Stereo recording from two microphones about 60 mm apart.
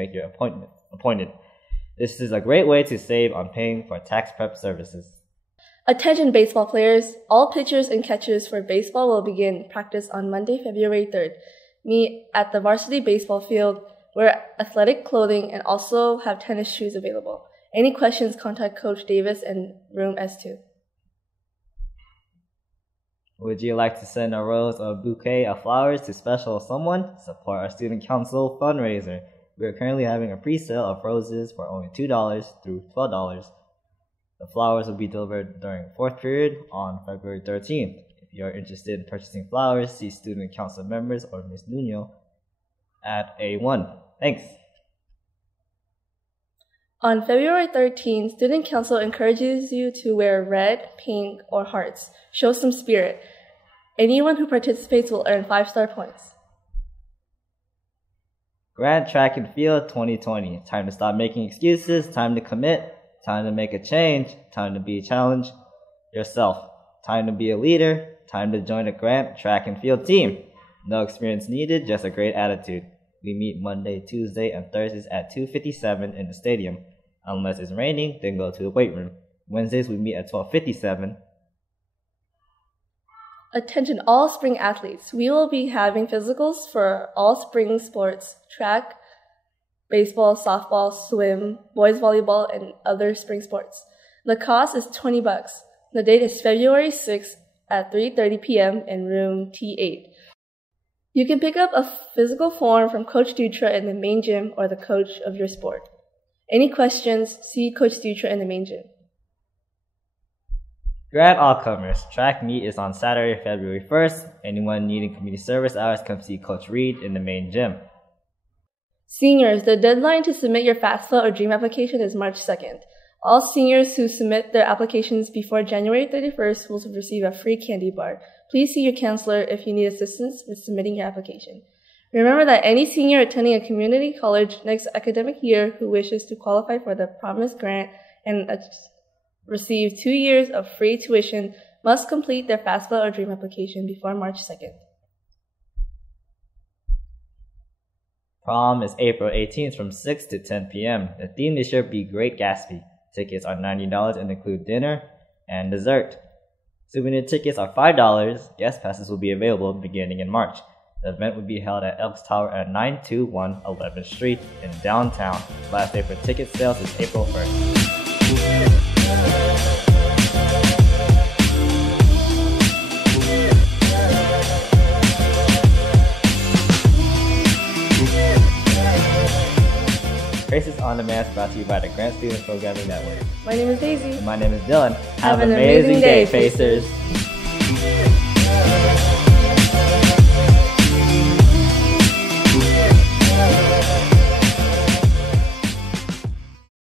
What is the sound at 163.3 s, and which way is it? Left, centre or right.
Speech, centre.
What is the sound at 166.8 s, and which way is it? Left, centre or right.
Music, centre.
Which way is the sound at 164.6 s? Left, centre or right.
Centre.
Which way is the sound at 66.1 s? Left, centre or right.
Left.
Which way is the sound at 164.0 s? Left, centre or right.
Centre.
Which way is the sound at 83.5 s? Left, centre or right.
Right.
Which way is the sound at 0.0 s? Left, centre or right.
Left.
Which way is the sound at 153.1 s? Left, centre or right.
Left.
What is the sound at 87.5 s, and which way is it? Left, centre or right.
Speech, right.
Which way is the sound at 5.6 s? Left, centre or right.
Right.